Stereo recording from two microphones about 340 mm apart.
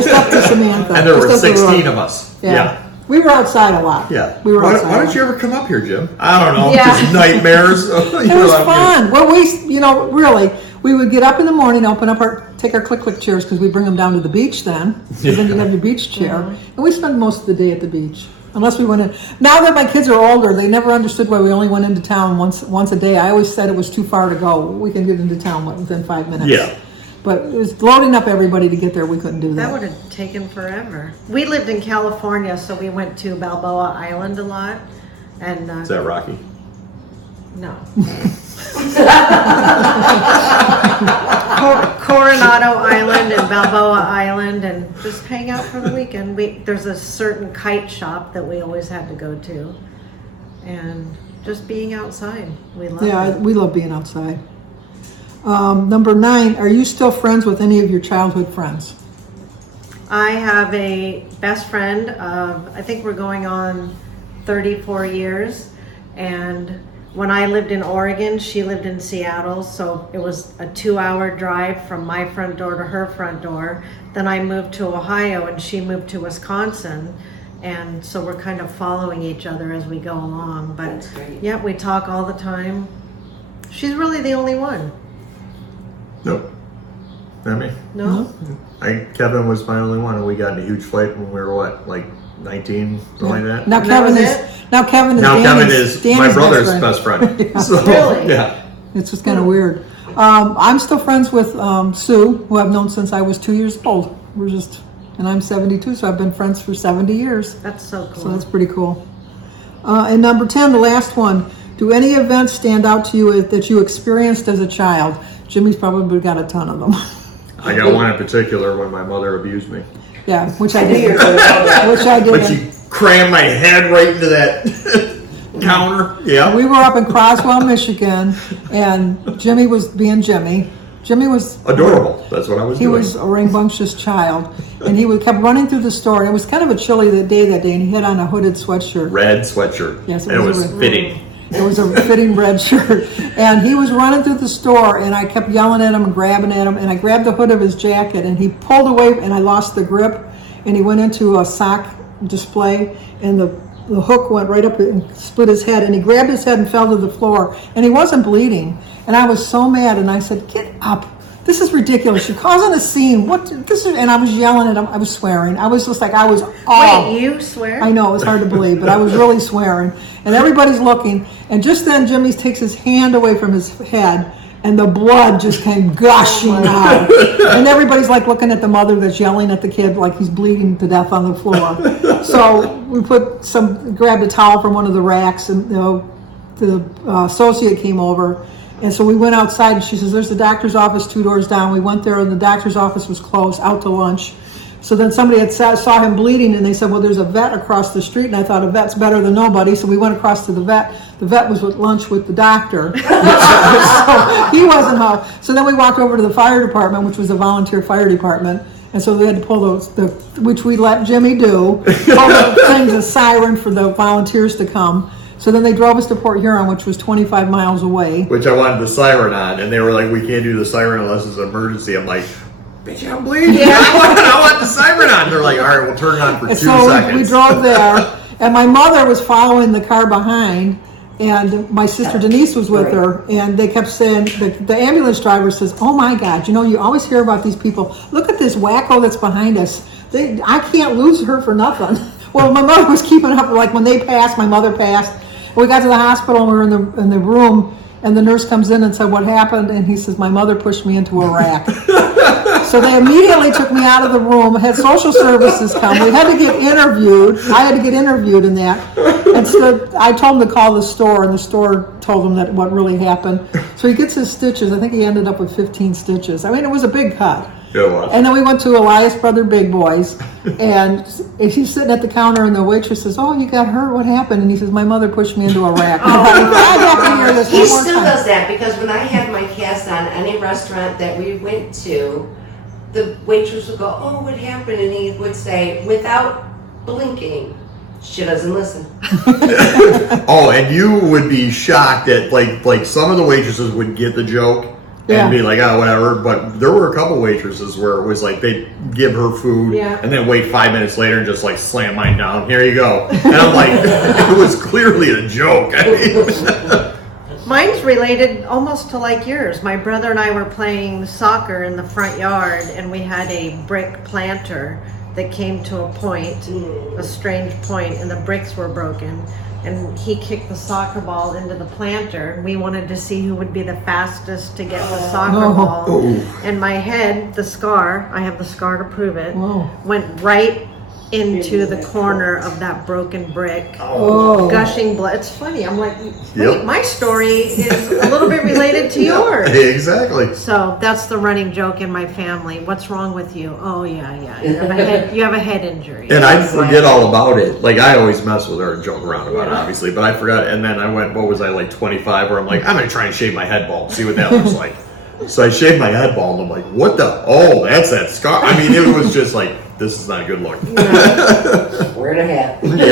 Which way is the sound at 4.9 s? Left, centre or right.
Centre.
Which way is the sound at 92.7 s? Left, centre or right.
Centre.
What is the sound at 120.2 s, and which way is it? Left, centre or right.
Speech, centre.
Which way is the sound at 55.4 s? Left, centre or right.
Centre.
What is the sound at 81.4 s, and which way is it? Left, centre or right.
A woman's voice, centre.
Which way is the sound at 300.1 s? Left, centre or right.
Centre.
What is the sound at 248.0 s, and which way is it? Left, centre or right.
Speech, centre.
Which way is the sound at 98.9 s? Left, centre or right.
Centre.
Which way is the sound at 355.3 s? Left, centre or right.
Centre.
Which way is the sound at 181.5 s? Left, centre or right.
Centre.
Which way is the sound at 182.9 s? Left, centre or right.
Centre.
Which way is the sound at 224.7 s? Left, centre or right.
Centre.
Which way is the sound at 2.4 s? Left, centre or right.
Centre.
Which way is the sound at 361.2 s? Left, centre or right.
Centre.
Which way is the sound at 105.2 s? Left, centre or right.
Centre.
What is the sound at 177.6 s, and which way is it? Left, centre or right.
A woman's voice, centre.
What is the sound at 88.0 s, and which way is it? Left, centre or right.
A woman's voice, centre.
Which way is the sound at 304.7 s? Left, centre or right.
Centre.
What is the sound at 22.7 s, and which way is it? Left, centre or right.
Speech, centre.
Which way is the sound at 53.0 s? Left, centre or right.
Centre.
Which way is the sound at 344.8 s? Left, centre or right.
Centre.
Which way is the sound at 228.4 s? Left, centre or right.
Centre.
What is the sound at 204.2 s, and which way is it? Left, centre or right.
A woman's voice, centre.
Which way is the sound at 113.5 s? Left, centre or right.
Centre.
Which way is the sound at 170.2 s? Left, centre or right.
Centre.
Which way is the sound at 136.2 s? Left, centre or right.
Centre.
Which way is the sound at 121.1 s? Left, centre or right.
Centre.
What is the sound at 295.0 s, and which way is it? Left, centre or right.
A man's voice, centre.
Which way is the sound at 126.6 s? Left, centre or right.
Centre.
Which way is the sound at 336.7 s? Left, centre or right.
Centre.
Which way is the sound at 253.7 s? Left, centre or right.
Centre.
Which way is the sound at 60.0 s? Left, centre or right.
Centre.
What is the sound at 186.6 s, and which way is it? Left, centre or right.
A woman's voice, centre.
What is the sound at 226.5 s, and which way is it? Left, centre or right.
Speech, centre.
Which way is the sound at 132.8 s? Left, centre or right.
Centre.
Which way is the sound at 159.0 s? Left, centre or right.
Centre.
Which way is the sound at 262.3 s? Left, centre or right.
Centre.